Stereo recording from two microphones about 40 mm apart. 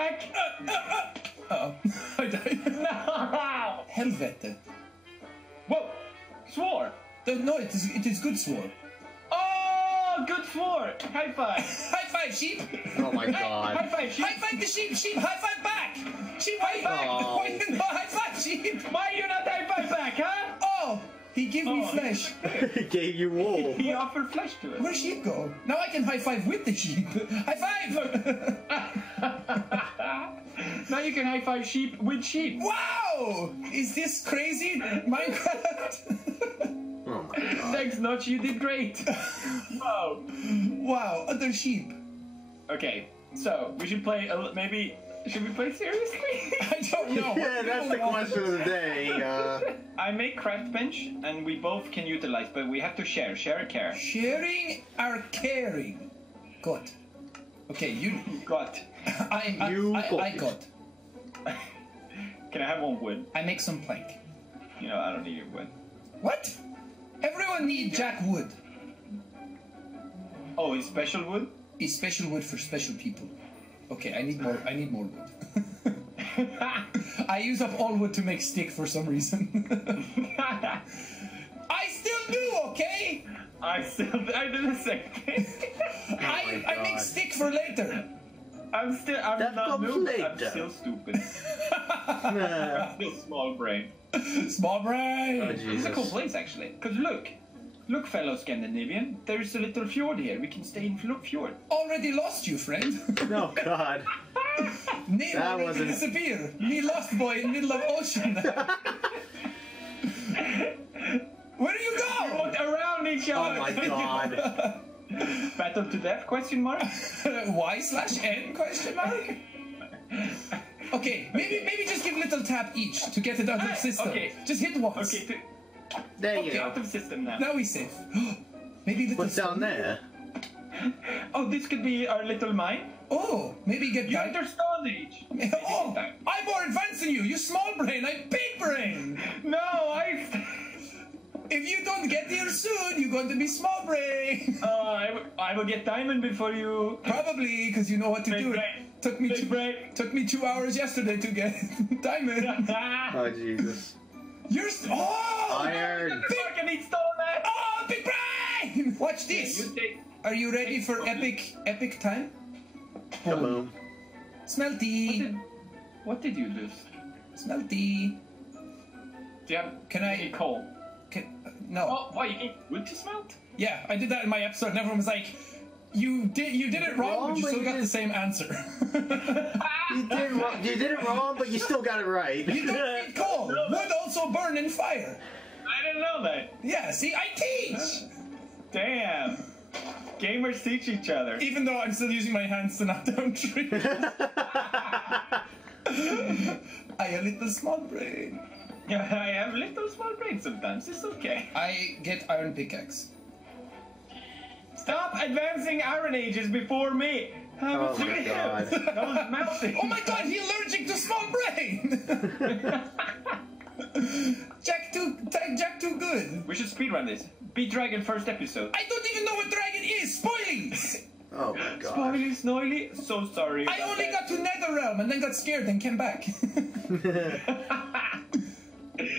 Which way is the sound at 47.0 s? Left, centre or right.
Centre.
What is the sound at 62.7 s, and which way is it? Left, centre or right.
Speech, centre.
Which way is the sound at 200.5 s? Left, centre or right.
Centre.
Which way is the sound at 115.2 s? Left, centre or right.
Centre.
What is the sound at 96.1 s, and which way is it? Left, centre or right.
Speech, centre.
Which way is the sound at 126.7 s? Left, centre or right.
Centre.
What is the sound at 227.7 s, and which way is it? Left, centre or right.
Beatboxing, centre.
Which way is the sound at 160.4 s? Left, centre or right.
Centre.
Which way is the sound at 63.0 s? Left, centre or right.
Centre.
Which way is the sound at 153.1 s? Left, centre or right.
Centre.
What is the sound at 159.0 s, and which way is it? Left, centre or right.
A man's voice, centre.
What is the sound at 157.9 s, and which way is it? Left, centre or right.
Music, centre.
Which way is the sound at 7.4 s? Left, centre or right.
Centre.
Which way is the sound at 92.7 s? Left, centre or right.
Centre.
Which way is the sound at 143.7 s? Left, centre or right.
Centre.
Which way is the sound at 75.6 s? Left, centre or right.
Centre.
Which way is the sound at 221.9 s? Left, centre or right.
Centre.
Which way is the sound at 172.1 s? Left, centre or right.
Centre.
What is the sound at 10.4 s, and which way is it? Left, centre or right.
Speech, centre.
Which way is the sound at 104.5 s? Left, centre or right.
Centre.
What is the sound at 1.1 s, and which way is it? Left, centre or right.
Chuckle, centre.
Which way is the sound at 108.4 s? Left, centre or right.
Centre.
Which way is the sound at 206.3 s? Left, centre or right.
Centre.